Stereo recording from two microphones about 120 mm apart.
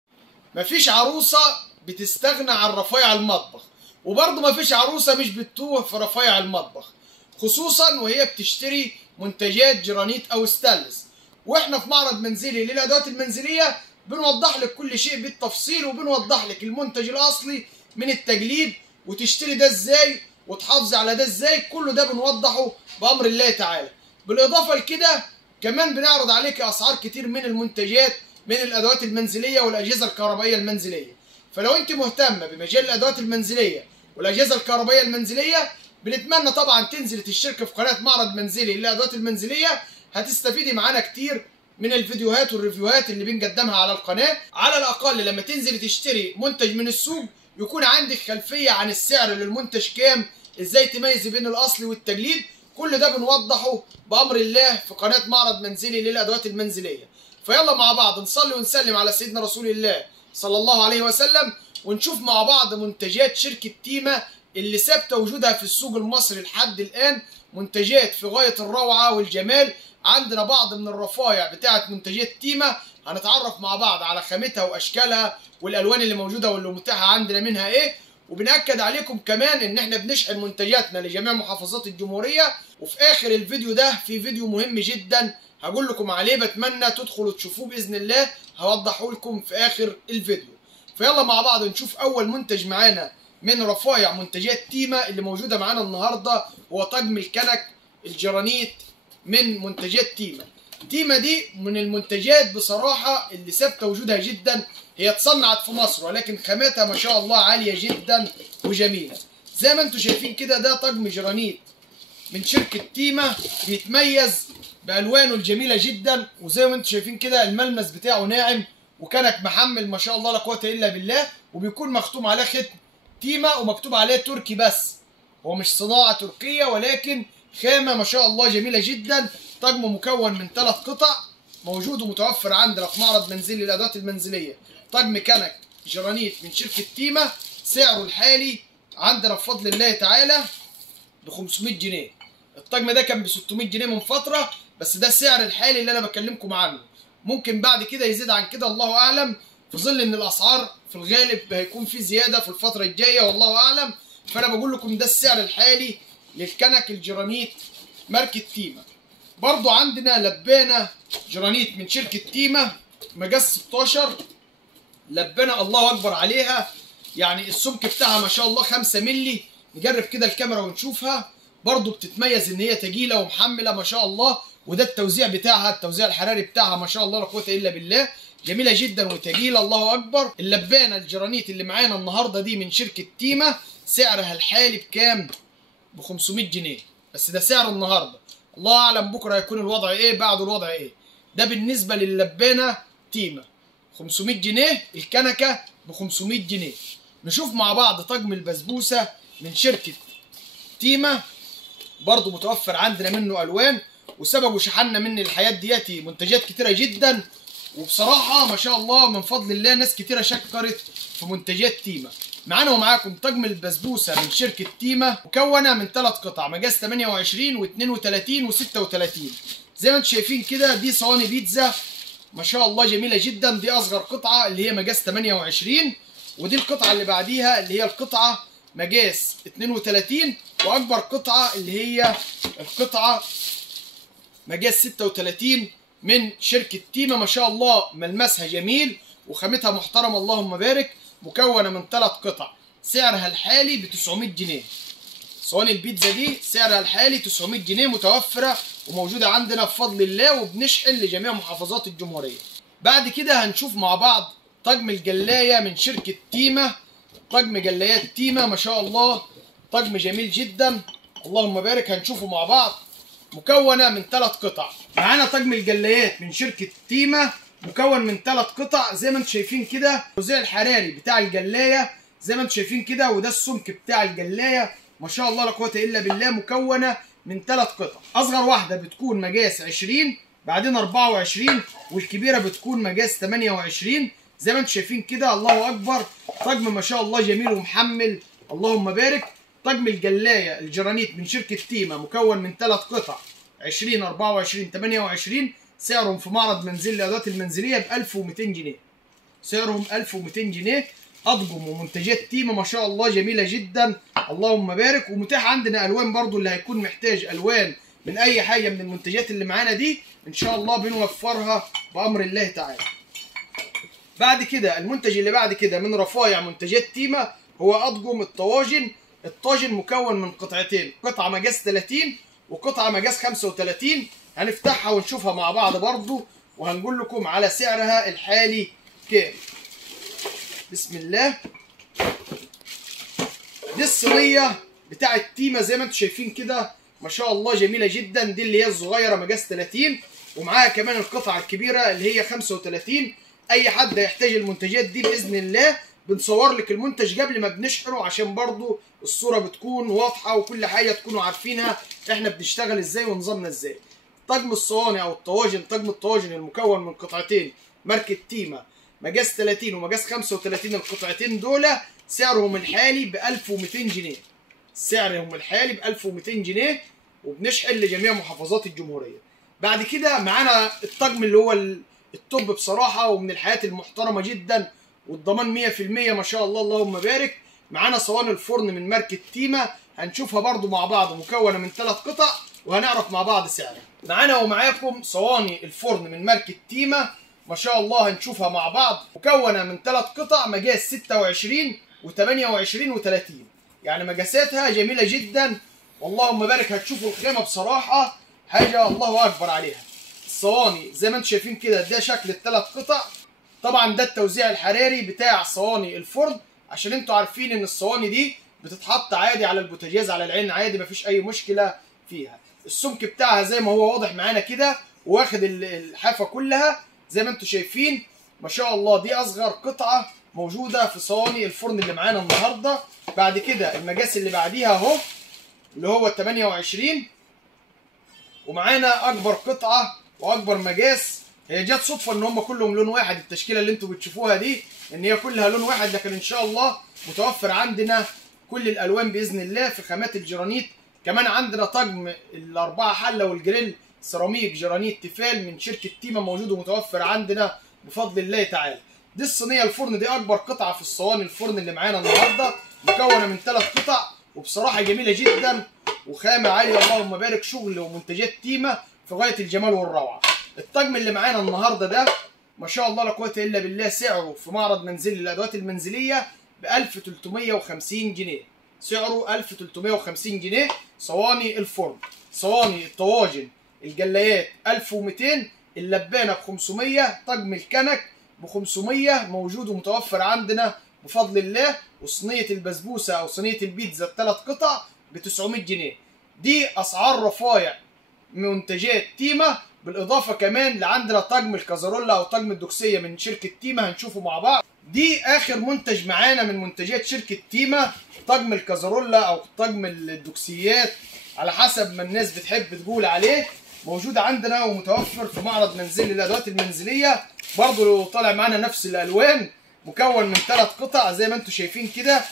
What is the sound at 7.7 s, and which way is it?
Speech, 10° left (ahead or behind).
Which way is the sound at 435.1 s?
20° left (ahead or behind).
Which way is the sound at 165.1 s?
5° left (ahead or behind).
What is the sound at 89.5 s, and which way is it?
Speech, 5° left (ahead or behind).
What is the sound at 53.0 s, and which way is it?
A man's voice, 5° left (ahead or behind).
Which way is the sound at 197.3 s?
5° left (ahead or behind).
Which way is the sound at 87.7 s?
5° left (ahead or behind).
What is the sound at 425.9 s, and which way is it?
Speech, 15° left (ahead or behind).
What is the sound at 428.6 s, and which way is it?
Speech, 20° left (ahead or behind).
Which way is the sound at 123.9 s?
5° right (ahead or behind).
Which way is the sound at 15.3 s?
15° left (ahead or behind).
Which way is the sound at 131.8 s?
Centre (ahead or behind).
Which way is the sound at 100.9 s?
Centre (ahead or behind).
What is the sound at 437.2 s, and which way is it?
Speech, 20° left (ahead or behind).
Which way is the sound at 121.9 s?
15° right (ahead or behind).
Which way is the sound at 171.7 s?
5° right (ahead or behind).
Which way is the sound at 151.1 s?
10° left (ahead or behind).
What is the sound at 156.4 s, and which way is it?
Speech, 10° left (ahead or behind).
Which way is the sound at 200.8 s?
10° left (ahead or behind).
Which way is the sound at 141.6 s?
5° left (ahead or behind).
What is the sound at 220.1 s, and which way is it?
Speech, 15° left (ahead or behind).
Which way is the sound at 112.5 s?
5° right (ahead or behind).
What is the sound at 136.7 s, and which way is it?
A man's voice, 5° left (ahead or behind).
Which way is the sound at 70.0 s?
5° left (ahead or behind).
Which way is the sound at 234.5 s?
10° left (ahead or behind).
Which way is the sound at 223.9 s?
5° left (ahead or behind).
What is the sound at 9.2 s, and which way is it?
Speech, centre (ahead or behind).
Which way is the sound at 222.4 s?
15° left (ahead or behind).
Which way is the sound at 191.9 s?
5° left (ahead or behind).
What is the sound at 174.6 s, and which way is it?
Speech, 15° right (ahead or behind).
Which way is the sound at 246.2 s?
15° left (ahead or behind).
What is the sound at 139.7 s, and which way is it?
Speech, 5° left (ahead or behind).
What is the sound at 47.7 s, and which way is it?
A man's voice, 5° left (ahead or behind).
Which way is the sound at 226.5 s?
15° left (ahead or behind).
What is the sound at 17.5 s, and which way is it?
A man's voice, centre (ahead or behind).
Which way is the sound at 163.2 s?
Centre (ahead or behind).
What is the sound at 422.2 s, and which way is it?
Speech, 15° left (ahead or behind).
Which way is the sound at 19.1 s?
Centre (ahead or behind).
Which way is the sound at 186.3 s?
Centre (ahead or behind).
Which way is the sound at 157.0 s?
Centre (ahead or behind).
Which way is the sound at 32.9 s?
15° left (ahead or behind).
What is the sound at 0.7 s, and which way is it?
Speech, 10° left (ahead or behind).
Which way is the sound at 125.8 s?
5° right (ahead or behind).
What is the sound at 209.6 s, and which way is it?
Speech, 5° right (ahead or behind).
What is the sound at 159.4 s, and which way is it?
Speech, 10° left (ahead or behind).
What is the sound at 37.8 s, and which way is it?
Speech, 5° left (ahead or behind).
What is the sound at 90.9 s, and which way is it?
Speech, 10° left (ahead or behind).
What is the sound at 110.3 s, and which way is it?
Speech, 5° right (ahead or behind).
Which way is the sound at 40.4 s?
10° left (ahead or behind).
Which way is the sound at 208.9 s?
5° right (ahead or behind).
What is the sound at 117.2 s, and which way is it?
A man's voice, 20° right (ahead or behind).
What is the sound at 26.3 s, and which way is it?
Speech, 5° left (ahead or behind).